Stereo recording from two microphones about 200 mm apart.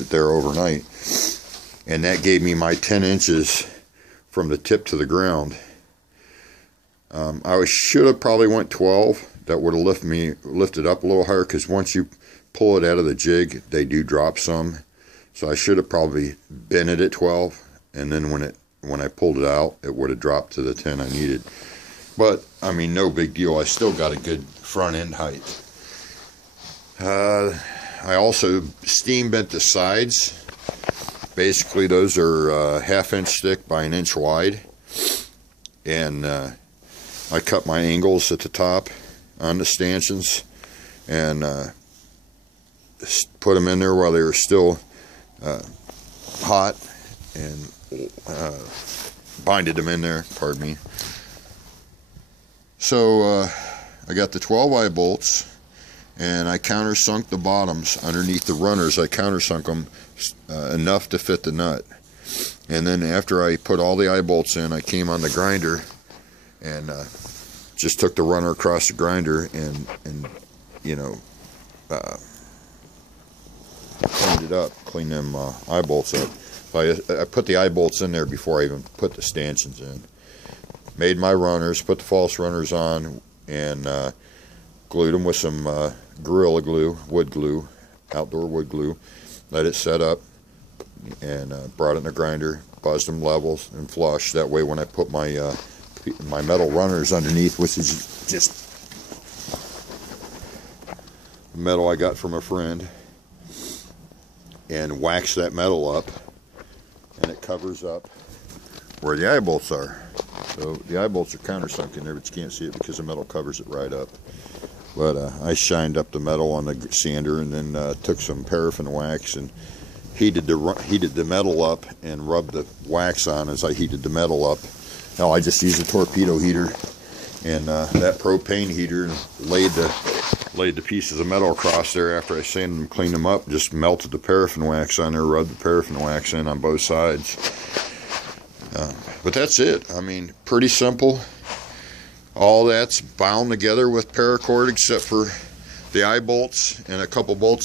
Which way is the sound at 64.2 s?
25° right (ahead or behind).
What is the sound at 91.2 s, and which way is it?
Speech, 5° right (ahead or behind).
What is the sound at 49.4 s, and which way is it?
Speech, 40° right (ahead or behind).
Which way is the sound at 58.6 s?
10° right (ahead or behind).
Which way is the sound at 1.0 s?
15° right (ahead or behind).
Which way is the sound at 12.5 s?
35° right (ahead or behind).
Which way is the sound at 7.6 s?
30° right (ahead or behind).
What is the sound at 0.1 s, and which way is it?
Speech, 5° left (ahead or behind).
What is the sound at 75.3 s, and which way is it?
Speech, 15° right (ahead or behind).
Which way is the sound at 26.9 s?
30° right (ahead or behind).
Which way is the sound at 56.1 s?
15° right (ahead or behind).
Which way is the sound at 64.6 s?
Centre (ahead or behind).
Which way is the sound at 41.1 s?
Centre (ahead or behind).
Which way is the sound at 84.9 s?
5° right (ahead or behind).